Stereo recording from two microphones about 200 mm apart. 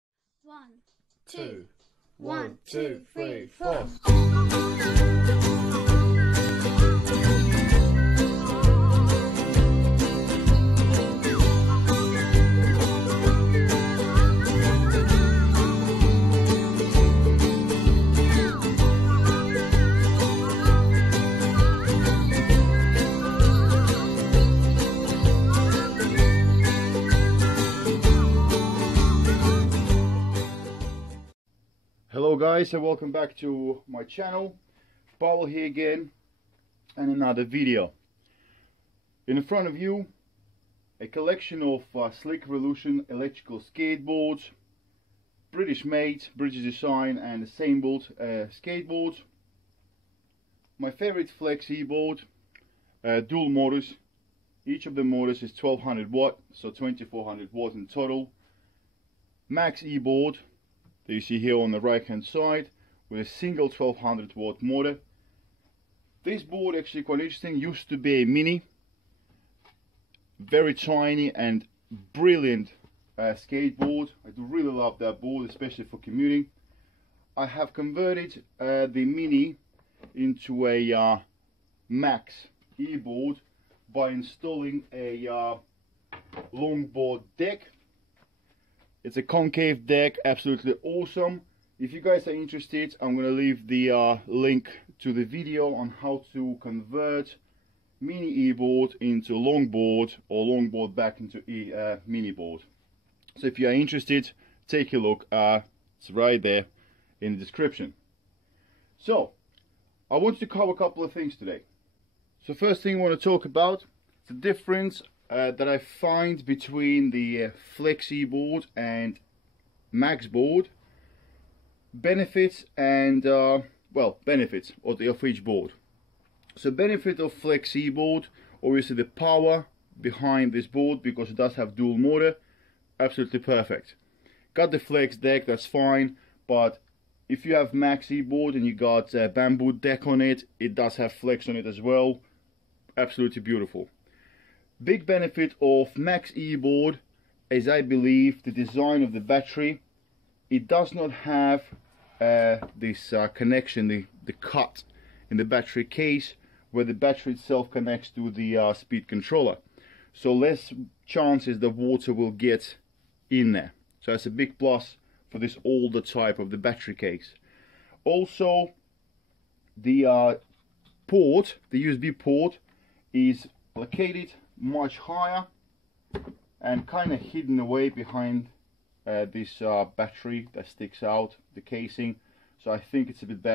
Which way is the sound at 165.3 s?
40° left (ahead or behind).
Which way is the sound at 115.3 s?
45° left (ahead or behind).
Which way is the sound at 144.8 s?
50° left (ahead or behind).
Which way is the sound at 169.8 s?
40° left (ahead or behind).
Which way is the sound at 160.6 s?
40° left (ahead or behind).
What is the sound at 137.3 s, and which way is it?
Speech, 35° left (ahead or behind).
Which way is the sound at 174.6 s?
20° left (ahead or behind).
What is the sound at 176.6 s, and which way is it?
Speech, 25° left (ahead or behind).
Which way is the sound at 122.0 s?
50° left (ahead or behind).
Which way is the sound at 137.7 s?
40° left (ahead or behind).